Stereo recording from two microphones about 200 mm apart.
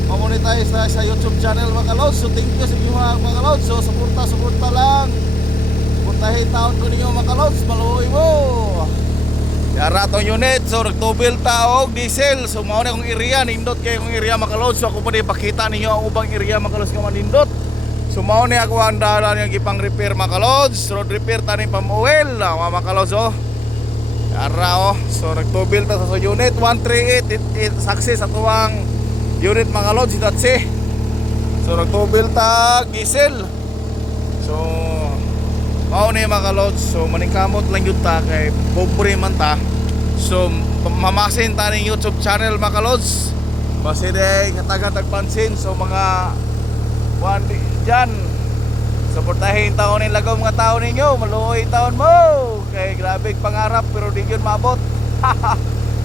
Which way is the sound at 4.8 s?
20° right (ahead or behind).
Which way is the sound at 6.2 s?
20° right (ahead or behind).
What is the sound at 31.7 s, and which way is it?
Speech, 15° right (ahead or behind).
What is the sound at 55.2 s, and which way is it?
Speech, 5° right (ahead or behind).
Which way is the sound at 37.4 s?
5° right (ahead or behind).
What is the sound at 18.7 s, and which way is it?
Speech, 10° right (ahead or behind).